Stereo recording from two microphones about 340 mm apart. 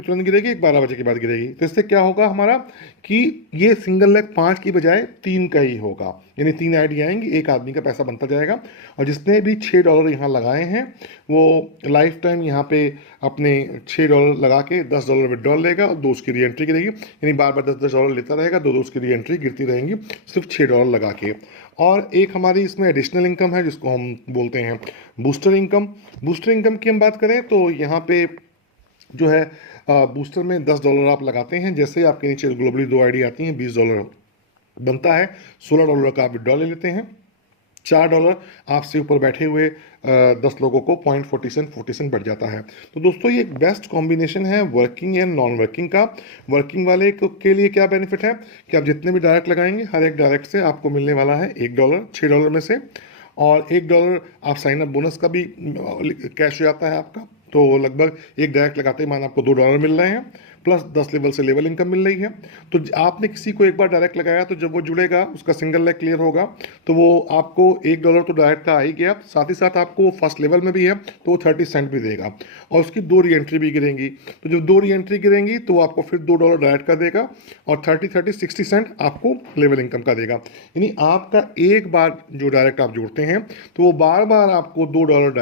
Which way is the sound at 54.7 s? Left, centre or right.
Left.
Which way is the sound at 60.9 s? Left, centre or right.
Left.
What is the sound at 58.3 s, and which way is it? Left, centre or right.
Speech, centre.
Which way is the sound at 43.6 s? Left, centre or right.
Left.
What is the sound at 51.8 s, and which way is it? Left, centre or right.
Speech, left.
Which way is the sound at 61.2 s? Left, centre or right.
Centre.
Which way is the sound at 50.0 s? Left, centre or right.
Centre.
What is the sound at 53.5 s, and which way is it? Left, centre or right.
Speech, centre.